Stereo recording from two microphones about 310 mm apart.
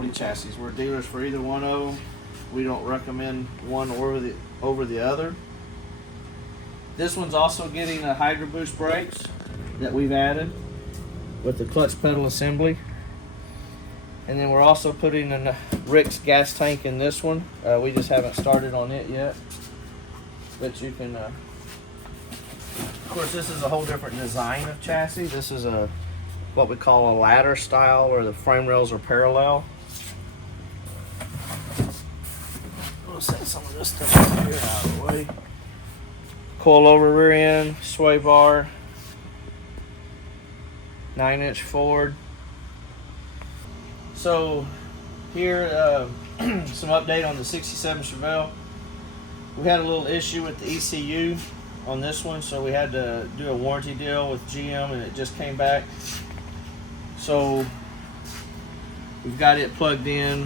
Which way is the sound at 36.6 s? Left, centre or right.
Left.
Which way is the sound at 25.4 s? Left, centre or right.
Left.